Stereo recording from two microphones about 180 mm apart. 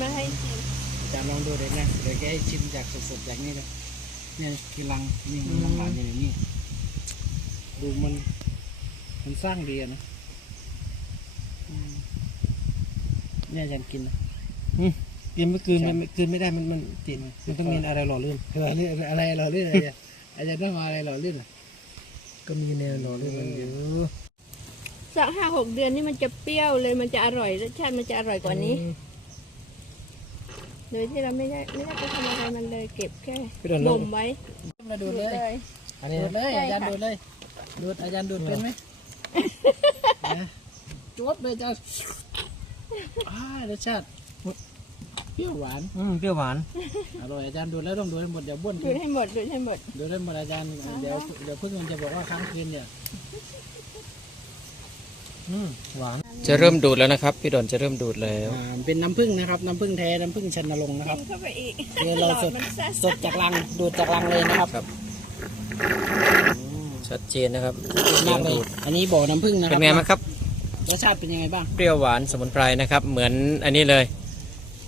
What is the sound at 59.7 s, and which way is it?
Speech, 45° right (ahead or behind).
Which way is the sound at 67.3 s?
5° left (ahead or behind).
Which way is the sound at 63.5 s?
5° right (ahead or behind).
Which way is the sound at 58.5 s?
65° right (ahead or behind).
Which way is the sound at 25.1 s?
40° left (ahead or behind).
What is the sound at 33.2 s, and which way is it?
Speech, 50° left (ahead or behind).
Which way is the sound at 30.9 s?
50° left (ahead or behind).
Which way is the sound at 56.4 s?
Centre (ahead or behind).